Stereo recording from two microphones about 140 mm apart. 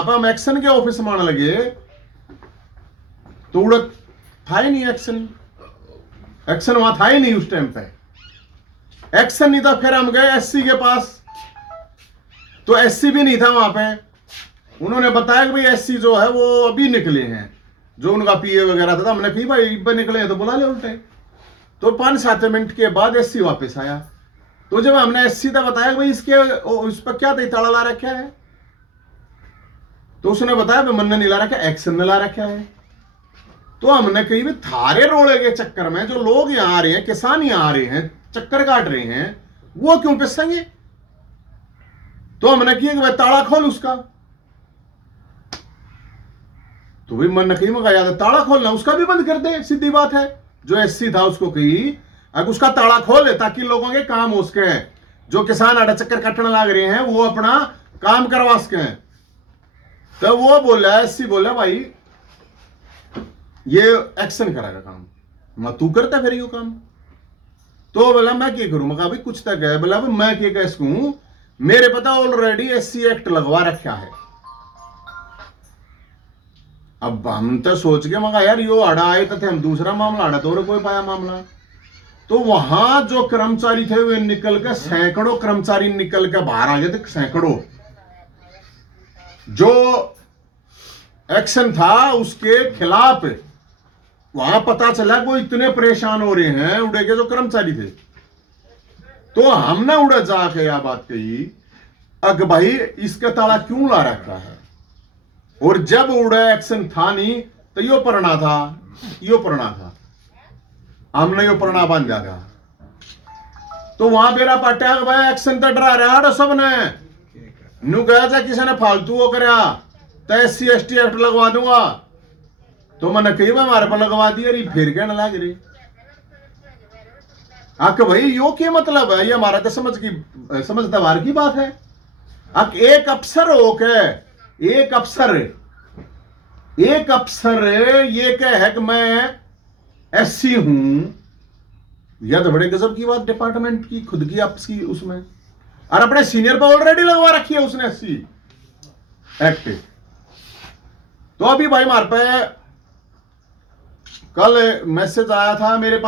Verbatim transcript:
हम एक्शन के ऑफिस में आने लगे तो उड़क था ही नहीं एक्शन एक्शन वहां था ही नहीं उस टाइम पे एक्शन नहीं था। फिर हम गए एससी के पास तो एससी भी नहीं था वहां पे। उन्होंने बताया कि भाई एससी जो है वो अभी निकले हैं, जो उनका पीए वगैरह था। हमने कही भाई पे निकले हैं तो बुला ले उल्टे। तो पांच सात मिनट के बाद एससी वापस आया। तो जब हमने एससी था बताया भाई इसके उस पर क्या था, ताला ला रखा है, तो उसने बताया भाई मन ने ला रखा, एक्शन ने ला रखा है। तो हमने कही भाई थारे रोड़े के चक्कर में जो लोग यहां आ रहे हैं, किसान यहां आ रहे हैं, चक्कर काट रहे हैं, वो क्यों पिसेंगे। तो हमने किया कि भाई ताला खोल उसका। तो भाई मन ने कही मगा याद ताला खोलना, उसका भी बंद कर दे, सीधी बात है। जो एससी था उसको कही अब उसका ताला खोल ताकि लोगों के काम हो सके, जो किसान आड़ा चक्कर काटने लग रहे हैं वो अपना काम करवा सके। तो वो बोला एससी बोला भाई ये एक्शन करेगा काम, मैं तू करता फिर यो काम। तो बोला मैं क्या करूं, मैं कहा भाई कुछ तक है। बोला भाई मैं क्या कह सकूं, मेरे पता ऑलरेडी एससी एक्ट लगवा रखा है। अब हम तो सोच के मगा यार यो आड़ा आए तो थे हम दूसरा मामला आड़ा तो कोई पाया मामला। तो वहां जो कर्मचारी थे वे निकल के सैकड़ों कर्मचारी निकल के बाहर आ गए थे, सैकड़ों। जो एक्शन था उसके खिलाफ वहां पता चला वो इतने परेशान हो रहे हैं उड़े के जो कर्मचारी थे। तो हमने उड़े जाके यह बात कही अग भाई इसका ताला क्यों ला रखा है। और जब उड़े एक्शन था नहीं तो यो पढ़ना था, यो पढ़ना था, हमने यो पढ़ना बन जाएगा। तो वहां मेरा पाटा भाई एक्शन तो डरा रहा सब ने नु गया था, किसी ने फालतू वो करया तो S C S T act लगवा दूंगा। तो मैंने कही भाई हमारे पर लगवा दिया, फिर कहने लग रही आक भाई यो क्या मतलब है, ये हमारा तो समझ की समझदार की बात है। आक एक अफसर हो के एक अफसर एक अफसर ये कह है कि मैं एससी हूं, यह तो बड़े गजब की बात डिपार्टमेंट की खुद की आपसी उसमें। और अपने सीनियर पर ऑलरेडी लगवा रखी है उसने एससी एक्ट। तो अभी भाई हमारे पे कल मैसेज आया था मेरे पास।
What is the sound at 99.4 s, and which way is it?
A man's voice, 20° left (ahead or behind).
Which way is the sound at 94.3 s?
20° left (ahead or behind).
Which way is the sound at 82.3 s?
20° left (ahead or behind).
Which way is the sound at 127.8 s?
25° left (ahead or behind).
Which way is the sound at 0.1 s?
25° left (ahead or behind).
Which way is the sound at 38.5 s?
20° left (ahead or behind).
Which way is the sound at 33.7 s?
25° left (ahead or behind).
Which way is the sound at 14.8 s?
25° left (ahead or behind).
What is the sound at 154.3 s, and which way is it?
Speech, 20° left (ahead or behind).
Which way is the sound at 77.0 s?
25° left (ahead or behind).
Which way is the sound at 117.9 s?
25° left (ahead or behind).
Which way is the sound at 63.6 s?
25° left (ahead or behind).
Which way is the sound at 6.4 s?
25° left (ahead or behind).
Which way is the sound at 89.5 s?
20° left (ahead or behind).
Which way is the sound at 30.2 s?
25° left (ahead or behind).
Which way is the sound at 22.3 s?
25° left (ahead or behind).